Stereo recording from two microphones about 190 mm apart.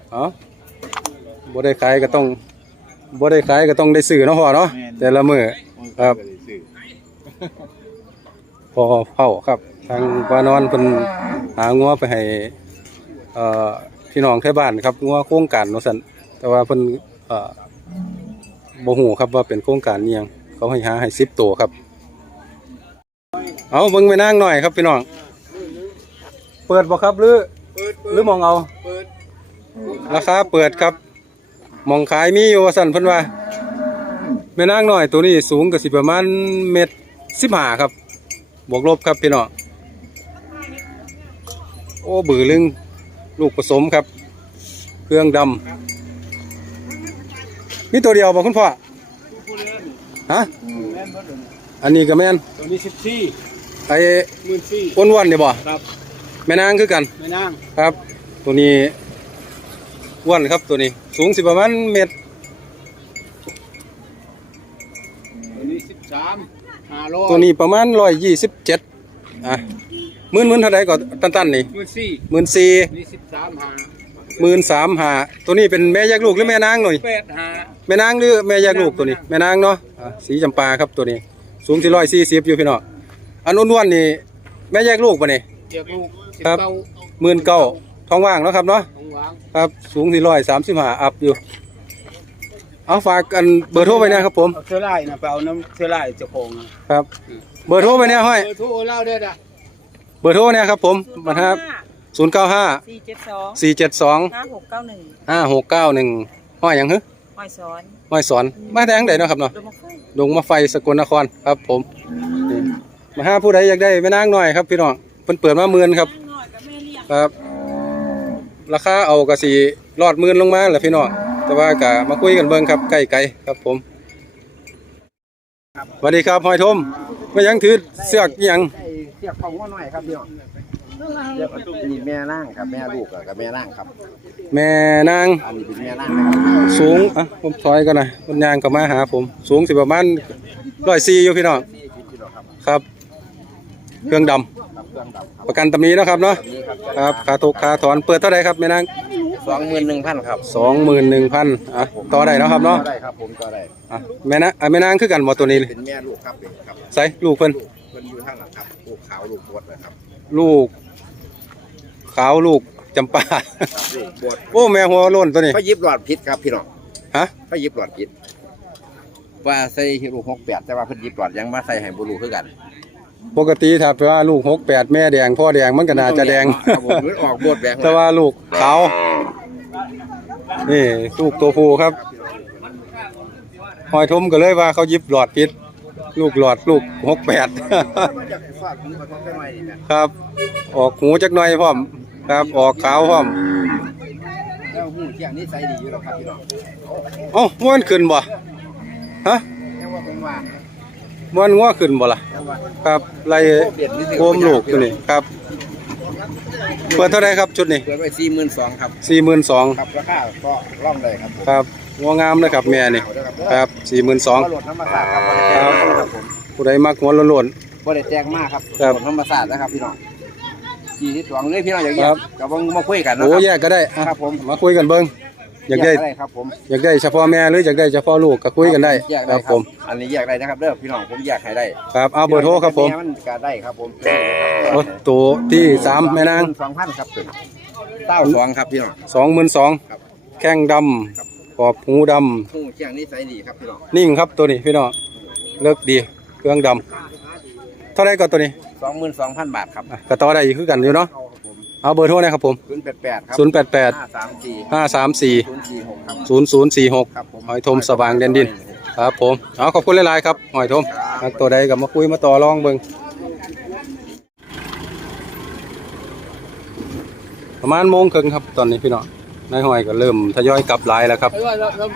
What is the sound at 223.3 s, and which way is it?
Speech, 25° right (ahead or behind).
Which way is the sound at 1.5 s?
20° right (ahead or behind).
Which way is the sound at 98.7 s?
25° left (ahead or behind).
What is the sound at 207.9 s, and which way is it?
Speech, 55° left (ahead or behind).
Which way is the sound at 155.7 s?
45° left (ahead or behind).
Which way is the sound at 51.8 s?
25° right (ahead or behind).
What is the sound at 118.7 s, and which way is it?
Speech, centre (ahead or behind).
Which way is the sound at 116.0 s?
30° right (ahead or behind).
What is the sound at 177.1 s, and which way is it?
Speech, 60° left (ahead or behind).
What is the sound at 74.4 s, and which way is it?
A man's voice, 10° right (ahead or behind).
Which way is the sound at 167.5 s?
60° left (ahead or behind).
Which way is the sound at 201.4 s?
10° right (ahead or behind).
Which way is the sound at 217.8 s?
35° left (ahead or behind).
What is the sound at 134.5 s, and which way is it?
Speech, 15° right (ahead or behind).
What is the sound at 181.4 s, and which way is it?
A man's voice, 15° right (ahead or behind).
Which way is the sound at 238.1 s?
50° left (ahead or behind).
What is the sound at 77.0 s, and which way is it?
Speech, 55° right (ahead or behind).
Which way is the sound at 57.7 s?
10° right (ahead or behind).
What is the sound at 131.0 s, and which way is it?
Speech, 60° left (ahead or behind).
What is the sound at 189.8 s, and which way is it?
A man's voice, 5° right (ahead or behind).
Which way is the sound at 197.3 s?
Centre (ahead or behind).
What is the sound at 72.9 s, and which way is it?
Speech, 55° right (ahead or behind).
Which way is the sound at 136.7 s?
30° right (ahead or behind).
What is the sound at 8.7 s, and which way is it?
Speech, 10° right (ahead or behind).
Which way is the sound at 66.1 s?
60° left (ahead or behind).